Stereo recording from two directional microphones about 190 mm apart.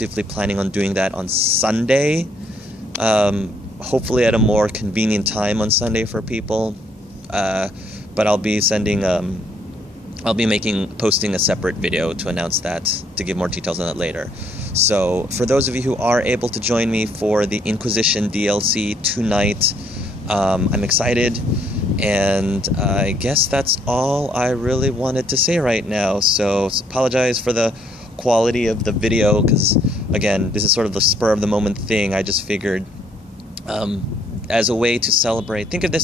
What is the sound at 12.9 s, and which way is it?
Speech, 30° right (ahead or behind).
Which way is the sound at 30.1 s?
10° right (ahead or behind).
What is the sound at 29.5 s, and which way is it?
Speech, 30° right (ahead or behind).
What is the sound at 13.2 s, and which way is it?
Speech, 5° right (ahead or behind).